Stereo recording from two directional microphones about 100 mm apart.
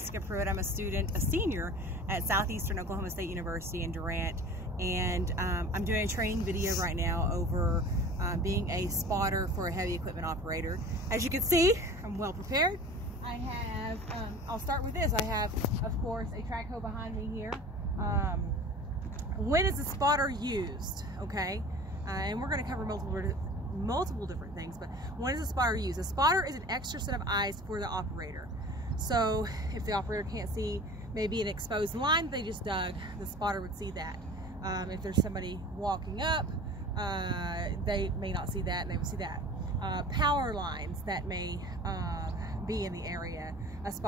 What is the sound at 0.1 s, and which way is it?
Speech, 25° right (ahead or behind).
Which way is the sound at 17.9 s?
30° right (ahead or behind).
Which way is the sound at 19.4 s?
30° right (ahead or behind).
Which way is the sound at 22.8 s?
30° right (ahead or behind).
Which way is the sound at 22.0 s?
40° right (ahead or behind).